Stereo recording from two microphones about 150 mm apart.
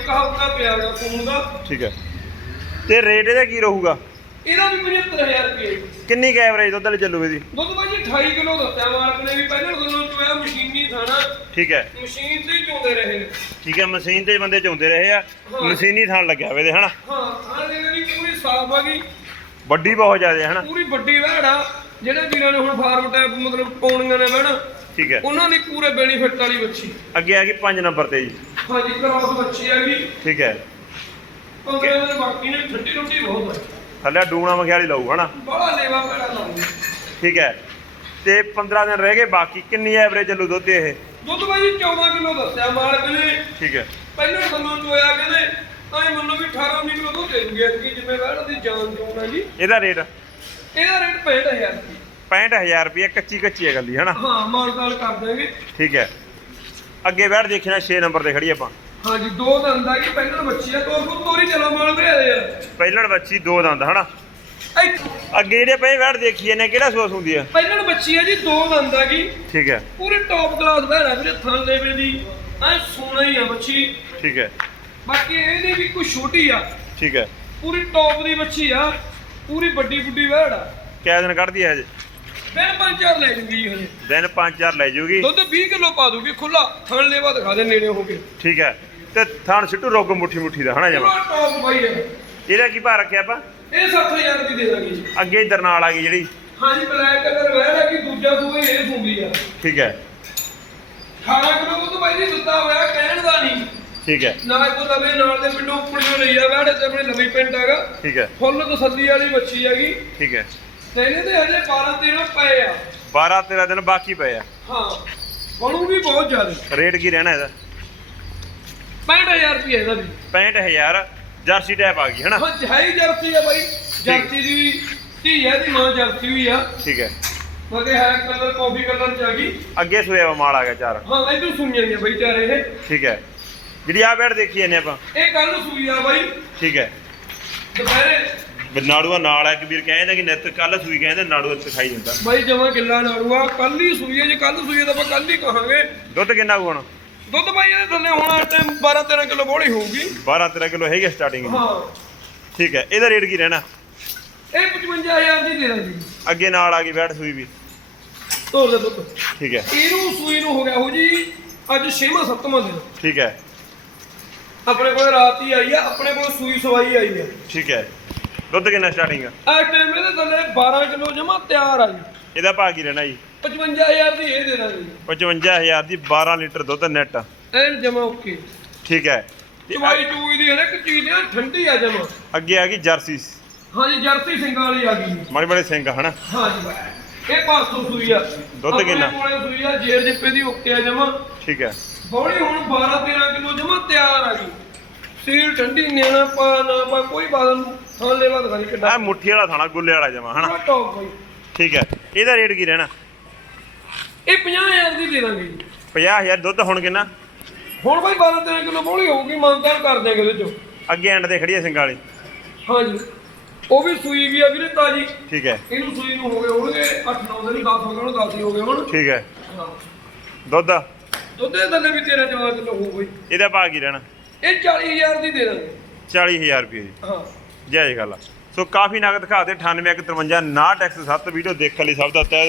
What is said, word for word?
ਹਫ਼ਤਾ ਪਿਆ ਗਾ ਫੋਨ ਦਾ। ਠੀਕ ਹੈ ਤੇ ਰੇਟ ਇਹਦਾ ਕੀ ਰਹੂਗਾ? ਇਹਦਾ ਵੀ ਪਝੱਤਰ ਹਜ਼ਾਰ ਰੁਪਏ। ਕਿੰਨੀ ਐਵਰੇਜ ਦੁੱਧ ਵਾਲੀ ਚੱਲੂ ਇਹਦੀ? ਦੁੱਧ ਭਾਈ ਜੀ ਅਠਾਈ ਕਿਲੋ ਦੱਸਿਆ ਮਾਲਕ ਨੇ ਵੀ ਪਹਿਲਾਂ ਜਦੋਂ ਚੋਇਆ ਮਸ਼ੀਨੀ ਥਾਣਾ। ਠੀਕ ਹੈ ਮਸ਼ੀਨ ਤੇ ਹੀ ਚੋਂਦੇ ਰਹੇ ਨੇ। ਠੀਕ ਹੈ ਮਸ਼ੀਨ ਤੇ ਬੰਦੇ ਚੋਂਦੇ ਰਹੇ ਆ, ਮਸ਼ੀਨੀ ਥਾਣ ਲੱਗਿਆ ਹੋਵੇ ਇਹਦੇ ਹਨਾ। ਹਾਂ ਥਾਣ ਦੇ ਵੀ ਪੂਰੀ ਸਾਫ਼ ਆ ਗਈ, ਵੱਡੀ ਬਹੁਤ ਜ਼ਿਆਦਾ ਹੈ ਹਨਾ, ਪੂਰੀ ਵੱਡੀ ਵਹਿੜਾ। ਜਿਹੜੇ ਵੀਰਾਂ ਨੇ ਹੁਣ ਫਾਰਮ ਟਾਈਪ ਮਤਲਬ ਪਾਉਣੀਆਂ ਨੇ ਬਹਿਣਾ, ਠੀਕ ਹੈ ਉਹਨਾਂ ਲਈ ਪੂਰੇ ਬੈਨੀਫਿਟ ਵਾਲੀ ਬੱਚੀ ਅੱਗੇ ਆ ਗਈ ਪੰਜ ਨੰਬਰ ਤੇ ਜੀ। ਹਾਂਜੀ ਕ੍ਰਾਸ ਬੱਚੀ ਆ ਗਈ। ਠੀਕ ਹੈ ਪੰਦਰਾਂ ਦਿਨ ਬਾਕੀ ਨੇ, ਠੰਡੀ ਰੋਟੀ ਬਹੁਤ ਹੈ ਥੱਲੇ ਡੂਣਾ ਮਖਿਆਲੀ ਲਾਊ ਹਨਾ, ਬੜਾ ਲੇਵਾ ਭੈੜਾ ਲਾਉਂਦੇ। ਠੀਕ ਹੈ ਤੇ ਪੰਦਰਾਂ ਦਿਨ ਰਹਿ ਗਏ ਬਾਕੀ। ਕਿੰਨੀ ਐਵਰੇਜ ਚੱਲੂ ਦੁੱਧ ਇਹ? ਦੁੱਧ ਭਾਈ ਚੌਦਾਂ ਕਿਲੋ ਦੱਸਿਆ ਮਾਲਕ ਨੇ। ਠੀਕ ਹੈ ਪਹਿਲਾਂ ਬੰਦੋਂ ਚੋਇਆ ਕਹਿੰਦੇ ਐ ਮੰਨੋ ਵੀ ਅਠਾਰਾਂ ਉੱਨੀ ਕਿਲੋ ਦੁੱਧ ਦੇ ਦੂਗੀ ਕਿ ਜਿਵੇਂ ਵਹਿੜ ਦੀ ਜਾਨ ਚੋਣਾ ਜੀ। ਇਹਦਾ ਰੇਟ? ਇਹਦਾ ਰੇਟ ਪੈਂਹਠ ਹਜ਼ਾਰ ਰੁਪਏ। ਪੈਂਹਠ ਹਜ਼ਾਰ ਰੁਪਏ ਕੱਚੀ ਕੱਚੀ ਹੈ ਗੱਲੀ ਹਨਾ। ਹਾਂ ਮਾਲ ਤਾਲ ਕਰ ਦੇਗੇ। ਠੀਕ ਹੈ ਅੱਗੇ ਵਹਿੜ ਦੇਖਣਾ ਛੇ ਨੰਬਰ ਤੇ ਖੜੀ ਆਪਾਂ। ਹਾਂਜੀ ਦੋ ਦੰਦ ਆ ਕਿ ਪਹਿਲਾਂ ਬੱਚੀ ਆ ਤੋਰ ਫੁੱਟ ਤੋਰੀ ਚਲੋ ਮਾਲ ਭਰਿਆ ਯਾਰ। ਪਹਿਲਾਂ ਬੱਚੀ ਦੋ ਦੰਦ ਹਨਾ। ਅੱਗੇ ਜਿਹੜੇ ਪਏ ਵਹਿੜ ਦੇਖੀਏ ਨੇ ਕਿਹੜਾ ਸੋਸ ਹੁੰਦੀ ਆ? ਪਹਿਲਾਂ ਬੱਚੀ ਆ ਜੀ ਦੋ ਦੰਦ ਆ ਗਈ। ਠੀਕ ਹੈ ਪੂਰੇ ਟੌਪ ਕਲਾਸ ਵਹਿੜਾ ਵੀਰੇ, ਥਣ ਲੈਵੇ ਦੀ ਐ ਸੋਹਣਾ ਹੀ ਆ ਬੱਚੀ। ਠੀਕ ਹੈ ਬਾਕੀ ਇਹਦੀ ਵੀ ਕੋਈ ਛੋਟੀ ਆ। ਠੀਕ ਹੈ ਪੂਰੀ ਟੌਪ ਦੀ ਬੱਚੀ ਆ, ਪੂਰੀ ਵੱਡੀ ਬੁੱਢੀ ਵਹਿੜ ਆ। ਕਿਆ ਦਿਨ ਕੱਢਦੀ ਹੈ ਹਜੇ? ਦਿਨ ਪੰਜ ਚਾਰ ਲੈ ਜੂਗੀ ਹਜੇ। ਦਿਨ ਪੰਜ ਚਾਰ ਲੈ ਜੂਗੀ। ਦੁੱਧ ਵੀਹ ਕਿਲੋ ਪਾ ਦੂਗੀ ਖੁੱਲਾ। ਥਣ ਲੈਵਾ ਦਿਖਾ ਦੇ ਨੇੜੇ ਹੋ ਕੇ। ਠੀਕ ਹੈ ਤੇ ਥਣ ਸਿੱਟੂ ਰੋਗ ਮੁੱਠੀ ਮੁੱਠੀ ਦਾ ਹਨਾ ਜਮਾ ਟੌਪ ਬਾਈ ਹੈ। ਇਹਦਾ ਕੀ ਭਾਅ ਰੱਖਿਆ ਆਪਾਂ? ਇਹ ਸੱਤ ਹਜ਼ਾਰ ਰੁਪਏ ਦੇ ਦਾਂਗੇ ਜੀ। ਅੱਗੇ ਇਧਰ ਨਾਲ ਆ ਗਈ ਜਿਹੜੀ। ਹਾਂਜੀ ਬਲੈਕ ਕਲਰ ਵਹਿੜ ਹੈ ਕਿ ਦੂਜਾ ਸੂਆ ਇਹ ਸੂੰਦੀ ਆ। ਠੀਕ ਹੈ ਅਠਾਰਾਂ ਕਿਲੋ ਦੁੱਧ ਬਾਈ ਜੀ ਦਿੱਤਾ ਹੋਇਆ, ਕਹਿਣ ਦਾ ਨਹੀਂ। ਠੀਕ ਹੈ ਨਾ ਕੋ ਲਵੇ ਨਾਲ ਦੇ ਪਿੰਡੋਂ ਪੁੜੀਓ ਲਈ ਆ ਵਹਿੜ ਤੇ ਆਪਣੇ ਲਵੇ ਪਿੰਡ ਹੈਗਾ। ਠੀਕ ਹੈ ਫੁੱਲ ਤਸੱਲੀ ਵਾਲੀ ਬੱਚੀ ਹੈਗੀ। ਠੀਕ ਹੈ ਤੇ ਇਹਨੇ ਤੇ ਹਜੇ ਬਾਰਾਂ ਤੇਰਾਂ ਪਏ ਆ। ਬਾਰਾਂ ਤੇਰਾਂ ਦਿਨ ਬਾਕੀ ਪਏ ਆ। ਹਾਂ ਬਣੂਗੀ ਬਹੁਤ ਜ਼ਿਆਦਾ। ਰੇਟ ਕੀ ਰਹਿਣਾ ਇਹਦਾ? ਪੈਂਹਠ ਹਜ਼ਾਰ ਰੁਪਏ ਇਹਦਾ ਵੀ। ਪੈਂਹਠ ਹਜ਼ਾਰ ਜਰਸੀ ਟਾਈਪ ਆ ਗਈ ਹਨਾ। ਹਾਂ ਹੈ ਜਰਸੀ ਆ ਬਾਈ, ਜਰਸੀ ਦੀ ਧੀ ਹੈ ਦੀ ਮਾਂ ਜਰਸੀ ਹੋਈ ਆ। ਠੀਕ ਹੈ ਮਗੇ ਹੈ ਕਲਰ ਕਾਫੀ ਕਲਰ ਚ ਆ ਗਈ। ਅੱਗੇ ਸੋਇਆ ਮਾਲ ਆ ਗਿਆ ਚਾਰ। ਹਾਂ ਇਧਰ ਸੁਣੀਆਂ ਨੇ ਬਾਈ ਚਾਰ ਇਹ। ਠੀਕ ਹੈ ਜਿਹੜੀ ਆ ਬੈਠ ਦੇਖੀ ਇਹਨੇ ਆਪਾਂ ਇਹ ਕੱਲ ਸੂਈ ਆ ਬਾਈ। ਠੀਕ ਹੈ ਦੁਪਹਿਰੇ ਨਾੜੂਆ ਨਾਲ ਆ। ਇੱਕ ਵੀਰ ਕਹਿੰਦਾ ਕਿ ਨਿੱਤ ਕੱਲ ਸੂਈ ਕਹਿੰਦੇ ਨਾੜੂਆ ਦਿਖਾਈ ਜਾਂਦਾ ਬਾਈ ਜਮਾ ਕਿੱਲਾ ਨਾੜੂਆ ਕੱਲ ਹੀ ਸੂਈ ਹੈ। ਜੇ ਕੱਲ ਸੂਈ ਤਾਂ ਆਪਾਂ ਕੱਲ ਹੀ ਕਹਾਂਗੇ। ਦੁੱਧ ਕਿੰਨਾ ਕੁ ਹੋਣਾ? ਦੁੱਧ ਬਾਈ ਇਹਦੇ ਥੱਲੇ ਹੁਣ ਇਸ ਟਾਈਮ ਬਾਰਾਂ ਤੇਰਾਂ ਕਿਲੋ ਬੋਲੀ ਹੋਊਗੀ। ਬਾਰਾਂ ਤੇਰਾਂ ਕਿਲੋ ਹੈਗੀ ਸਟਾਰਟਿੰਗ। ਹਾਂ ਠੀਕ ਹੈ ਇਹਦਾ ਰੇਟ ਕੀ ਰਹਿਣਾ? ਇਹ ਪਚਵੰਜਾ ਹਜ਼ਾਰ ਦੀ ਦੇ ਦਾਂਗੇ। ਅੱਗੇ ਨਾਲ ਆ ਗਈ ਬੈਠ ਸੂਈ ਵੀ ਤੋਰ ਦੇ ਦੁੱਧ। ਠੀਕ ਹੈ ਇਹਨੂੰ ਸੂਈ ਨੂੰ ਹੋ ਗਿਆ ਹੋ ਜੀ ਅੱਜ ਛੇਵਾਂ ਸੱਤਵਾਂ ਦਿਨ। ਠੀਕ ਹੈ ਆਪਣੇ ਕੋਲ ਰਾਤ ਹੀ ਆਈ ਆ, ਆਪਣੇ ਕੋਲ ਸੂਈ ਸਵਾਈ ਆਈ ਆ। ਠੀਕ ਹੈ ਦੁੱਧ ਕਿੰਨਾ ਸਟਾਰਟਿੰਗ ਆ? ਇਸ ਟਾਈਮ ਇਹਦੇ ਥੱਲੇ ਬਾਰਾਂ ਕਿਲੋ ਜਮਾ ਤਿਆਰ ਆ ਜੀ। ਇਹਦਾ ਭਾਅ ਕੀ ਰਹਿਣਾ ਜੀ? ਪਚਵੰਜਾ ਹਜ਼ਾਰ ਦੀ ਇਹ ਦੇ ਦਾਂਗੇ। ਪਚਵੰਜਾ ਹਜ਼ਾਰ ਦੀ ਬਾਰਾਂ ਲੀਟਰ ਦੁੱਧ ਨੈਟ ਐਨ ਜਮਾ ਓਕੇ। ਠੀਕ ਹੈ ਚਵਾਈ ਚੂਈ ਦੀ ਹਰ ਇੱਕ ਚੀਜ਼ ਆ ਠੰਡੀ ਆ ਜਮਾ। ਅੱਗੇ ਆ ਗਈ ਜਰਸੀ। ਹਾਂਜੀ ਜਰਸੀ ਸਿੰਘਾਂ ਵਾਲੀ ਆ ਗਈ। ਮਾੜੇ ਮਾੜੇ ਸਿੰਘ ਹਨਾ। ਹਾਂਜੀ ਇਹ ਪਰਸੋਂ ਸੂਈ ਆ। ਦੁੱਧ ਕਿੰਨਾ? ਆਪਣੇ ਕੋਲੇ ਸੂਈ ਆ ਜੇਰ ਜਿੱਪੇ ਦੀ ਓਕੇ ਆ ਜਮਾ। ਠੀਕ ਹੈ ਬੋਲੀ ਹੁਣ ਬਾਰਾਂ ਤੇਰਾਂ ਕਿਲੋ ਜਮਾ ਤਿਆਰ ਆ ਗਈ। ਸੀਲ ਠੰਡੀ ਨੇਣਾ ਪਾ ਨਾ ਪਾ ਕੋਈ ਬਾਦਲ ਨੂੰ ਥਾਂ ਲੈਵਾ ਦਿਖਾਈ ਕਿੱਡਾ। ਆ ਮੁੱਠੀ ਵਾਲਾ ਥਾਣਾ ਗੁੱਲੇ ਵਾਲਾ ਜਮਾ ਹਨਾ ਟੌਪ ਬਾਈ। ਠੀਕ ਹੈ ਇਹਦਾ ਰੇਟ ਕੀ ਰਹਿਣਾ? ਇਹ ਪੰਜਾਹ ਹਜ਼ਾਰ ਦੀ ਦੇ ਦਾਂਗੇ। ਪੰਜਾਹ ਹਜ਼ਾਰ ਦੁੱਧ ਹੁਣ ਕਿੰਨਾ? ਹੁਣ ਬਾਈ ਬਾਰਾਂ ਤੇਰਾਂ ਕਿਲੋ ਬੋਲੀ ਹੋਊਗੀ। ਮਾਨਤਾਨ ਕਰ ਦਿਆਂਗੇ ਉਹਦੇ ਚੋਂ। ਅੱਗੇ ਐਂਡ ਤੇ ਖੜੀ ਹੈ ਸਿੰਘਾਂ ਵਾਲੀ। ਹਾਂਜੀ ਉਹ ਵੀ ਸੂਈ ਵੀ ਆ ਵੀਰੇ ਤਾਜੀ। ਠੀਕ ਹੈ ਇਹਨੂੰ ਸੂਈ ਨੂੰ ਹੋ ਗਏ ਹੋਣਗੇ ਅੱਠ ਨੌ ਦਿਨ। ਦਸ ਹੋ ਗਏ ਹੁਣ ਦਸ ਹੀ ਹੋ ਗਏ ਹੁਣ। ਠੀਕ ਹੈ ਹਾਂ ਦੁੱਧ ਦੁੱਧ ਦੇ ਥੱਲੇ ਵੀ ਤੇਰਾਂ ਚੌਦਾਂ ਕਿਲੋ ਹੋ ਗਈ। ਇਹਦਾ ਭਾਅ ਕੀ ਰਹਿਣਾ? ਇਹ ਚਾਲੀ ਹਜ਼ਾਰ ਦੀ ਦੇ ਦਾਂਗੇ। ਚਾਲੀ ਹਜ਼ਾਰ ਰੁਪਏ ਜੀ। ਹਾਂ ਜਾਇਜ਼ ਗੱਲ ਆ। ਸੋ ਕਾਫੀ ਨਗਦ ਦਿਖਾ ਦੇ। ਅਠਾਨਵੇਂ ਇੱਕ ਤਰਵੰਜਾ ਉਨਾਹਠ ਇੱਕ ਸੌ ਸੱਤ ਵੀਡੀਓ ਦੇਖਣ ਲਈ ਸਭ ਦਾ ਤਹਿ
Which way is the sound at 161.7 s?
25° left (ahead or behind).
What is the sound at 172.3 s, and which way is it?
A man's voice, 5° right (ahead or behind).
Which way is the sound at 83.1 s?
65° right (ahead or behind).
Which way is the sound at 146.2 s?
10° right (ahead or behind).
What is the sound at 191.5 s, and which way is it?
A man's voice, 10° right (ahead or behind).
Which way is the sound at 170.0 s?
40° left (ahead or behind).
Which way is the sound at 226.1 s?
10° right (ahead or behind).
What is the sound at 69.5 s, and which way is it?
A man's voice, 15° right (ahead or behind).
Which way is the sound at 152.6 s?
5° left (ahead or behind).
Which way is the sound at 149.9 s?
5° left (ahead or behind).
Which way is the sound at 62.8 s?
15° right (ahead or behind).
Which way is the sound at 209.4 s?
20° left (ahead or behind).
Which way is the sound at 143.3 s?
70° right (ahead or behind).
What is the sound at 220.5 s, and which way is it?
A man's voice, 10° right (ahead or behind).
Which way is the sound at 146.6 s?
5° left (ahead or behind).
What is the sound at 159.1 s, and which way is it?
A man's voice, 10° right (ahead or behind).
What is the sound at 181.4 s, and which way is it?
Speech, 25° left (ahead or behind).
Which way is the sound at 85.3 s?
60° right (ahead or behind).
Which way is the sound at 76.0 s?
15° left (ahead or behind).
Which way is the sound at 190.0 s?
15° right (ahead or behind).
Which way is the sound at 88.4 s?
15° right (ahead or behind).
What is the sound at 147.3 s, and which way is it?
Speech, 60° right (ahead or behind).